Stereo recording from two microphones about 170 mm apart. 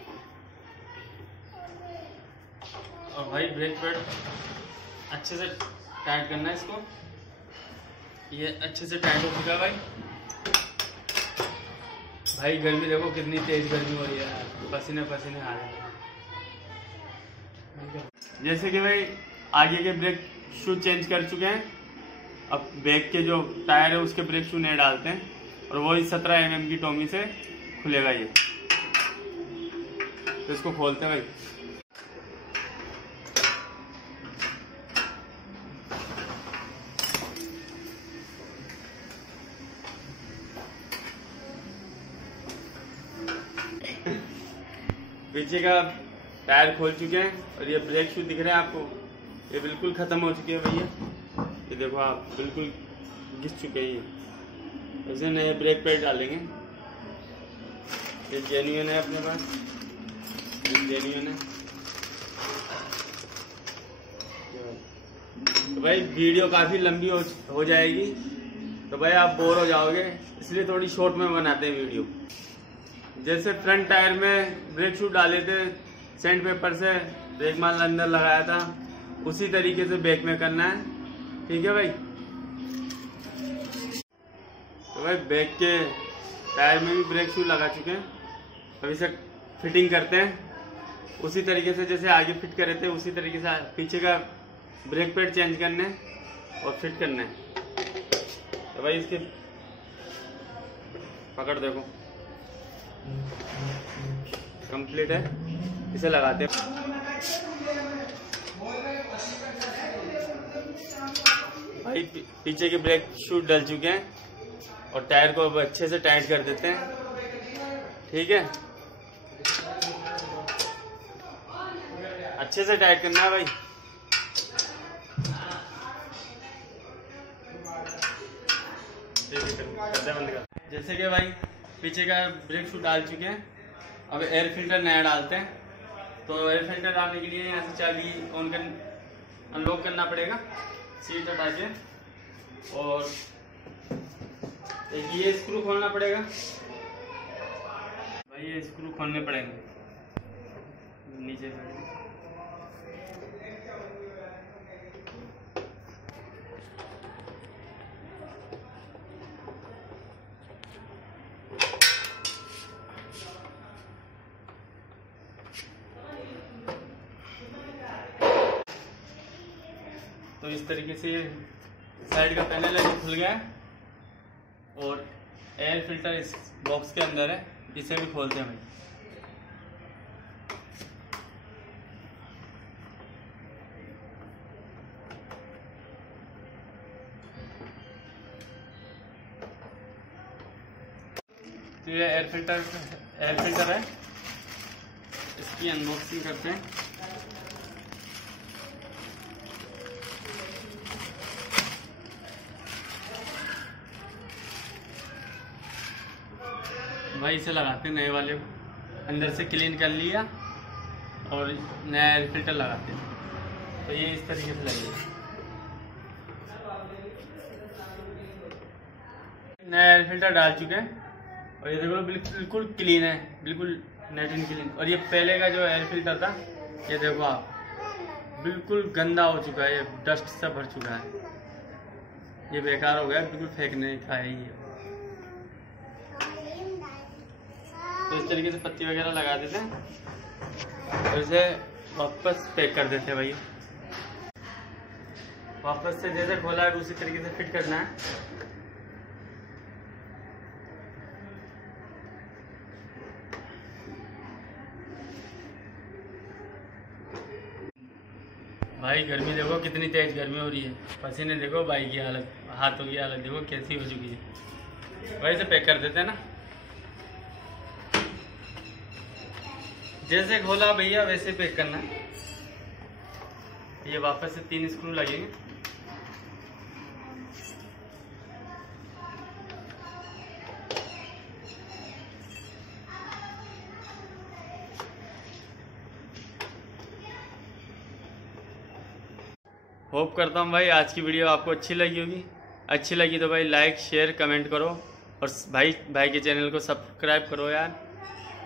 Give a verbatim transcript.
और भाई brake pad अच्छे से टाइट करना है इसको, ये अच्छे से टाइट हो चुका है भाई। भाई गर्मी देखो कितनी तेज गर्मी हो रही है यार, पसीने पसीने आ रहे हैं। जैसे कि भाई आगे के ब्रेक शू चेंज कर चुके हैं, अब बैक के जो टायर है उसके ब्रेक शू नए डालते हैं और वही सत्रह एम एम की टोमी से खुलेगा ये। तो इसको खोलते हैं भाई। पीछे का टायर खोल चुके हैं और ये ब्रेक शू दिख रहे हैं आपको, ये बिल्कुल खत्म हो चुके हैं भैया। ये देखो आप बिल्कुल घिस चुके हैं। ऐसे नए ब्रेक पैड डालेंगे। ये जेन्युइन है अपने पास, ये जेन्युइन है। तो भाई वीडियो काफ़ी लंबी हो, हो जाएगी तो भाई आप बोर हो जाओगे, इसलिए थोड़ी शॉर्ट में बनाते हैं वीडियो। जैसे फ्रंट टायर में ब्रेक शू डाले थे सैंड पेपर से, ब्रेक माल अंदर लगाया था, उसी तरीके से बैक में करना है, ठीक है भाई। तो भाई बैक के टायर में भी ब्रेक शू लगा चुके हैं, अब इसे फिटिंग करते हैं उसी तरीके से जैसे आगे फिट करे थे, उसी तरीके से पीछे का ब्रेक पैड चेंज करना है और फिट करना है। तो भाई इसके पकड़ देखो कंप्लीट है, इसे लगाते हैं। भाई पीछे के ब्रेक शू डल चुके हैं और टायर को अब अच्छे से टाइट कर देते हैं, ठीक है। अच्छे से टाइट करना है भाई। जैसे कि भाई पीछे का ब्रेक शू डाल चुके हैं, अब एयर फिल्टर नया डालते हैं। तो एयर फिल्टर डालने के लिए यहाँ से चाबी ऑन कर अनलॉक करना पड़ेगा, सीट हटा के, और एक ये स्क्रू खोलना पड़ेगा भाई, ये स्क्रू खोलने पड़ेंगे नीचे से। तो इस तरीके से साइड का पैनल है खुल गया है और एयर फिल्टर इस बॉक्स के अंदर है, इसे भी खोलते हैं भाई। तो ये एयर फिल्टर एयर फिल्टर है, इसकी अनबॉक्सिंग करते हैं। भाई इसे लगाते हैं, नए वाले अंदर से क्लीन कर लिया और नया एयर फिल्टर लगाते हैं। तो ये इस तरीके से लगेगा। नया एयर फिल्टर डाल चुके हैं और ये देखो बिल्कुल क्लीन है, बिल्कुल नेट एंड क्लीन। और ये पहले का जो एयर फिल्टर था, ये देखो आप बिल्कुल गंदा हो चुका है, ये डस्ट से भर चुका है, ये बेकार हो गया, बिल्कुल फेंकने का है ये। तो इस तरीके से पत्ती वगैरह लगा देते हैं और इसे वापस पैक कर देते हैं भाई। वापस से जैसे खोला है उसी तरीके से फिट करना है। भाई गर्मी देखो कितनी तेज गर्मी हो रही है, पसीने देखो भाई की हालत, हाथों की हालत देखो कैसी हो चुकी है। भाई इसे पैक कर देते हैं ना, जैसे खोला भैया वैसे पैक करना है। ये वापस से तीन स्क्रू लगेंगे। होप करता हूँ भाई आज की वीडियो आपको अच्छी लगी होगी। अच्छी लगी तो भाई लाइक शेयर कमेंट करो और भाई भाई के चैनल को सब्सक्राइब करो यार।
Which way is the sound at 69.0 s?
15° right (ahead or behind).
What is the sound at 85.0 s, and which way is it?
A man's voice, 15° right (ahead or behind).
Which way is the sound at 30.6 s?
25° right (ahead or behind).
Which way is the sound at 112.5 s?
10° right (ahead or behind).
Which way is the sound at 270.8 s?
20° right (ahead or behind).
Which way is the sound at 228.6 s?
25° right (ahead or behind).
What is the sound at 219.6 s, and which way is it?
A man's voice, 15° right (ahead or behind).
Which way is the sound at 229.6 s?
25° right (ahead or behind).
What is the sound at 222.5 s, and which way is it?
A man's voice, 15° right (ahead or behind).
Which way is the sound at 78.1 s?
20° right (ahead or behind).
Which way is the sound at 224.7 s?
15° right (ahead or behind).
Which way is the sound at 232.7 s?
20° right (ahead or behind).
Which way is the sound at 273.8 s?
15° right (ahead or behind).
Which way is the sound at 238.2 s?
35° right (ahead or behind).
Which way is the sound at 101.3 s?
10° right (ahead or behind).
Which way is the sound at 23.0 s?
15° right (ahead or behind).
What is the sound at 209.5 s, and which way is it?
Speech, 20° right (ahead or behind).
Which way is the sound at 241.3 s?
20° right (ahead or behind).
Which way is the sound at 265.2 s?
25° right (ahead or behind).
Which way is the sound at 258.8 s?
20° right (ahead or behind).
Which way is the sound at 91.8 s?
15° right (ahead or behind).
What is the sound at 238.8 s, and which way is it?
A man's voice, 20° right (ahead or behind).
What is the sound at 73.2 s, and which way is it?
A man's voice, 10° right (ahead or behind).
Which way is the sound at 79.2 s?
10° right (ahead or behind).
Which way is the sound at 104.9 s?
15° right (ahead or behind).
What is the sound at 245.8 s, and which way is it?
A man's voice, 20° right (ahead or behind).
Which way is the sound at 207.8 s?
25° right (ahead or behind).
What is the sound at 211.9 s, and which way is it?
Speech, 20° right (ahead or behind).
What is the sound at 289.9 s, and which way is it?
A man's voice, 5° right (ahead or behind).